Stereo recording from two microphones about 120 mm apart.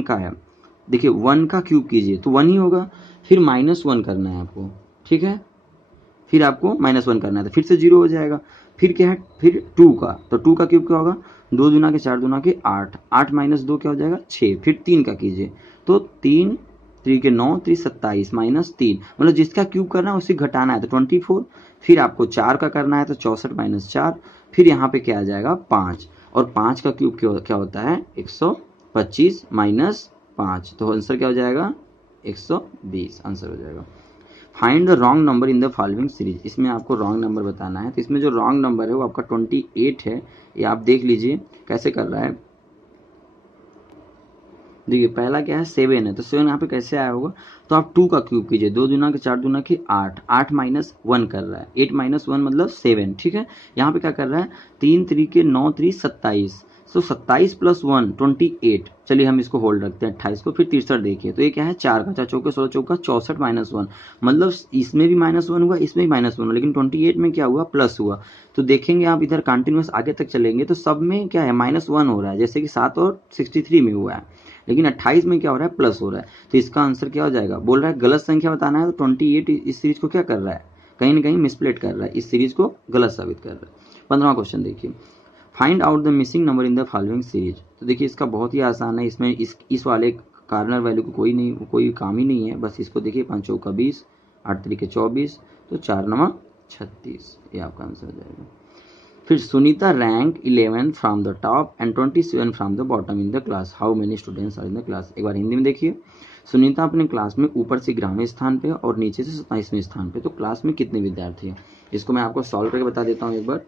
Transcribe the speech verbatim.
का है, देखिए वन का क्यूब कीजिए तो वन ही होगा, फिर माइनस वन करना है आपको, ठीक है, फिर आपको माइनस वन करना है तो फिर से जीरो हो जाएगा। फिर क्या है, फिर टू का, तो टू का क्यूब क्या होगा, दो दुना के चार दुना के आठ, आठ माइनस दो क्या हो जाएगा छः। फिर तीन का कीजिए तो तीन त्री के नौ, त्री सत्ताईस, माइनस तीन, मतलब जिसका क्यूब करना है उसे घटाना है तो ट्वेंटी फोर। फिर आपको चार का करना है तो चौसठ माइनस चार, फिर यहाँ पे क्या आ जाएगा पाँच, और पाँच का क्यूब क्या होता है एक सौ पच्चीस माइनस पाँच, तो आंसर क्या हो जाएगा एक सौ बीस आंसर हो जाएगा। Find the wrong number in the following series, इसमें आपको रॉन्ग नंबर बताना है। तो इसमें जो रॉन्ग नंबर है वो आपका अट्ठाईस है, ये आप देख लीजिए कैसे कर रहा है। देखिए पहला क्या है सेवन है, तो सेवन यहाँ पे कैसे आया होगा, तो आप टू का क्यूब कीजिए, दो दुना के चार दुना के आठ, आठ माइनस वन कर रहा है, एट माइनस वन मतलब सेवन, ठीक है। यहाँ पे क्या कर रहा है, तीन त्री के नौ त्री सत्ताईस, सो सत्ताईस प्लस वन ट्वेंटी एट, चलिए हम इसको होल्ड रखते हैं अट्ठाईस को। फिर तिरसठ देखिए तो ये क्या है चार का, चार चौके सोलह चौका चौसठ माइनस वन, मतलब इसमें भी माइनस वन हुआ इसमें भी माइनस वन हुआ, लेकिन ट्वेंटी एट में क्या हुआ प्लस हुआ। तो देखेंगे आप इधर कंटिन्यूस आगे तक चलेंगे तो सब में क्या है माइनस वन हो रहा है, जैसे कि सात और सिक्सटी थ्री में हुआ है, लेकिन अट्ठाईस में क्या हो रहा है प्लस हो रहा है। तो इसका आंसर क्या हो जाएगा, बोल रहा है गलत संख्या बताना है, तो अट्ठाईस इस सीरीज को क्या कर रहा है, कहीं ना कहीं मिसप्लेट कर रहा है, इस सीरीज को गलत साबित कर रहा है। पंद्रहवां क्वेश्चन देखिए, find out the missing number in the following series. तो देखिए इसका बहुत ही आसान है, इसमें इस इस वाले कार्नर वैल्यू को कोई नहीं कोई काम ही नहीं है, बस इसको देखिए पाँच चौका बीस, आठ तरीके चौबीस, तो चार नमा छत्तीस, ये आपका आंसर हो जाएगा। फिर Sunita rank eleven from the top and twenty seven from the bottom in the class, how many students are in the class. एक बार हिंदी में देखिए, सुनीता अपने क्लास में ऊपर से ग्यारहवें स्थान पे और नीचे से सत्ताईसवें स्थान पे, तो क्लास में कितने विद्यार्थी हैं। इसको मैं आपको सॉल्व करके बता देता हूँ एक बार।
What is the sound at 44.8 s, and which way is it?
Speech, 25° right (ahead or behind).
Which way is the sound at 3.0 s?
45° right (ahead or behind).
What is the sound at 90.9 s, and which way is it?
Speech, 25° right (ahead or behind).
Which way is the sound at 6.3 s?
25° right (ahead or behind).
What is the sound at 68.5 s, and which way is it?
Speech, 25° right (ahead or behind).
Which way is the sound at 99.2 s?
30° right (ahead or behind).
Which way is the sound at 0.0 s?
25° right (ahead or behind).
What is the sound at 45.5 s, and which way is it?
Speech, 25° right (ahead or behind).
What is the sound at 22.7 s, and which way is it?
Speech, 25° right (ahead or behind).